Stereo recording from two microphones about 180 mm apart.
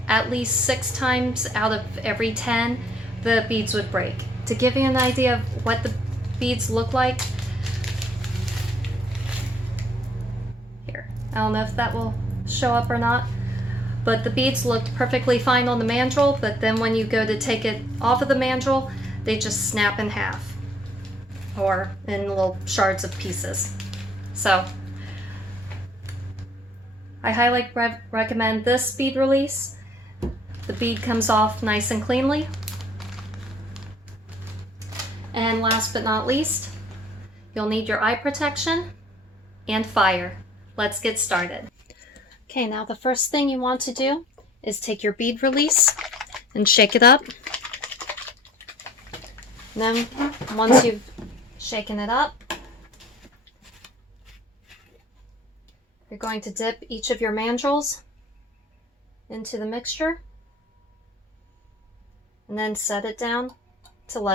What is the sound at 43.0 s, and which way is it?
Speech, 25° left (ahead or behind).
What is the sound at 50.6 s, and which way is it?
Speech, 30° left (ahead or behind).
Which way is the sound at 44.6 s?
35° left (ahead or behind).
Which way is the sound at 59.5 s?
10° left (ahead or behind).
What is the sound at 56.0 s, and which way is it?
Speech, 15° left (ahead or behind).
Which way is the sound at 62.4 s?
10° left (ahead or behind).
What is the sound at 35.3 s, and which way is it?
A woman's voice, 30° right (ahead or behind).